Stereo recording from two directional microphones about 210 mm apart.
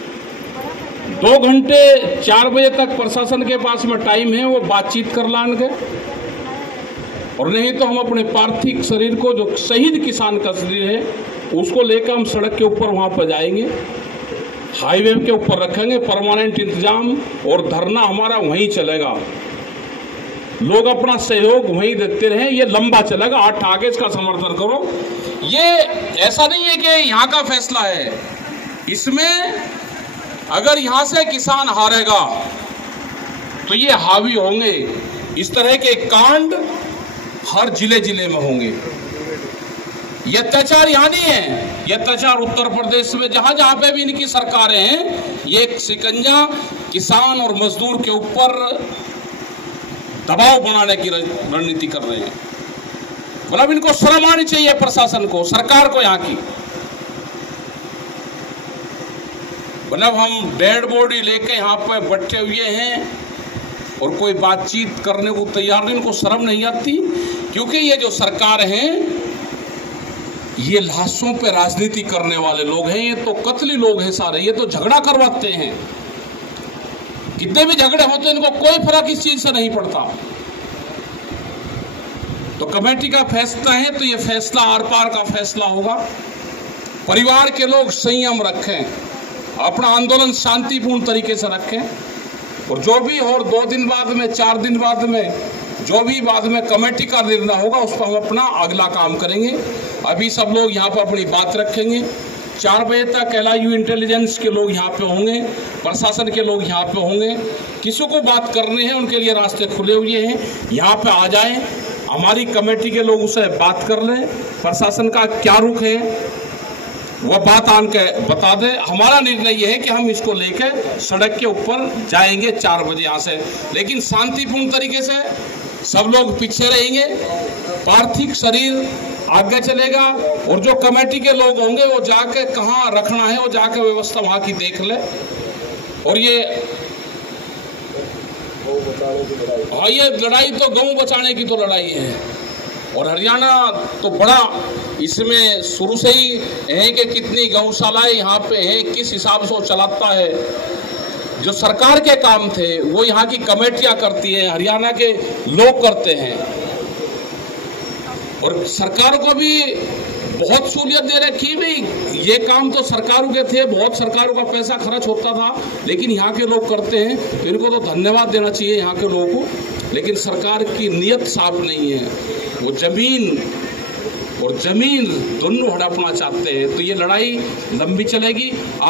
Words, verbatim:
दो घंटे चार बजे तक प्रशासन के पास में टाइम है, वो बातचीत कर लान के, और नहीं तो हम अपने पार्थिव शरीर को, जो शहीद किसान का शरीर है, उसको लेकर हम सड़क के ऊपर वहां पर जाएंगे, हाईवे के ऊपर रखेंगे परमानेंट इंतजाम, और धरना हमारा वहीं चलेगा। लोग अपना सहयोग वहीं देते रहे, ये लंबा चलेगा, आठ आगे इसका समर्थन करो। ये ऐसा नहीं है कि यहाँ का फैसला है, इसमें अगर यहाँ से किसान हारेगा तो ये हावी होंगे, इस तरह के कांड हर जिले जिले में होंगे। ये अत्याचार यहाँ नहीं है, ये अत्याचार उत्तर प्रदेश में जहां जहां पे भी इनकी सरकारें हैं, ये एक शिकंजा किसान और मजदूर के ऊपर दबाव बनाने की रणनीति कर रहे हैं। मतलब इनको शर्म आनी चाहिए, प्रशासन को, सरकार को यहाँ की। मतलब हम डेड बॉडी लेके यहाँ पे बैठे हुए हैं और कोई बातचीत करने को तैयार नहीं, इनको शर्म नहीं आती। क्योंकि ये जो सरकार है, ये लाशों पे राजनीति करने वाले लोग हैं, ये तो कतली लोग हैं सारे, ये तो झगड़ा करवाते हैं। कितने भी झगड़े होते हैं, इनको कोई फर्क इस चीज से नहीं पड़ता। तो कमेटी का फैसला है, तो ये फैसला आर पार का फैसला होगा। परिवार के लोग संयम रखें, अपना आंदोलन शांतिपूर्ण तरीके से रखें, और जो भी और दो दिन बाद में, चार दिन बाद में, जो भी बाद में कमेटी का निर्णय होगा, उस पर हम अपना अगला काम करेंगे। अभी सब लोग यहाँ पर अपनी बात रखेंगे। चार बजे तक एल आई यू इंटेलिजेंस के लोग यहाँ पे होंगे, प्रशासन के लोग यहाँ पे होंगे। किसी को बात करनी है, उनके लिए रास्ते खुले हुए हैं, यहाँ पे आ जाएं। हमारी कमेटी के लोग उससे बात कर लें, प्रशासन का क्या रुख है वह बात आन के बता दे। हमारा निर्णय यह है कि हम इसको लेकर सड़क के ऊपर जाएंगे चार बजे यहाँ से, लेकिन शांतिपूर्ण तरीके से। सब लोग पीछे रहेंगे, पार्थिव शरीर आगे चलेगा, और जो कमेटी के लोग होंगे वो जाके कहाँ रखना है, वो जाके व्यवस्था वहां की देख ले। और ये हाँ, ये लड़ाई तो गऊ बचाने की तो लड़ाई है, और हरियाणा तो बड़ा इसमें शुरू से ही है कि कितनी गौशालाएं यहाँ पे हैं, किस हिसाब से वो चलाता है। जो सरकार के काम थे वो यहाँ की कमेटियां करती हैं, हरियाणा के लोग करते हैं, और सरकार को भी बहुत सहूलियत दे रखी। भाई ये काम तो सरकारों के थे, बहुत सरकारों का पैसा खर्च होता था, लेकिन यहाँ के लोग करते हैं, तो इनको तो धन्यवाद देना चाहिए यहाँ के लोगों को। लेकिन सरकार की नीयत साफ नहीं है, वो जमीन और जमीन दोनों हड़पना चाहते हैं। तो ये लड़ाई लंबी चलेगी।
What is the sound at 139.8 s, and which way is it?
A man's voice, 50° left (ahead or behind).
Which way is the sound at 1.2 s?
40° left (ahead or behind).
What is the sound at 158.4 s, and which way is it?
A man's voice, 50° left (ahead or behind).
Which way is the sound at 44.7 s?
50° left (ahead or behind).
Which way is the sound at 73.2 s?
50° left (ahead or behind).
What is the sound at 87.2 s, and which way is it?
A man's voice, 50° left (ahead or behind).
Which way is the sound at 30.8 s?
Centre (ahead or behind).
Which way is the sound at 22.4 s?
40° left (ahead or behind).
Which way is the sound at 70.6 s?
50° left (ahead or behind).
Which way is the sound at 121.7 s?
50° left (ahead or behind).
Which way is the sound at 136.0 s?
50° left (ahead or behind).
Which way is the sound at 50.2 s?
50° left (ahead or behind).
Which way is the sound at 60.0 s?
55° left (ahead or behind).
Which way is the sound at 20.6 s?
40° left (ahead or behind).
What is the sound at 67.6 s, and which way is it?
A man's voice, 55° left (ahead or behind).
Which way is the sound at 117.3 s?
50° left (ahead or behind).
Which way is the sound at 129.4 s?
50° left (ahead or behind).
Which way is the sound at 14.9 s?
40° left (ahead or behind).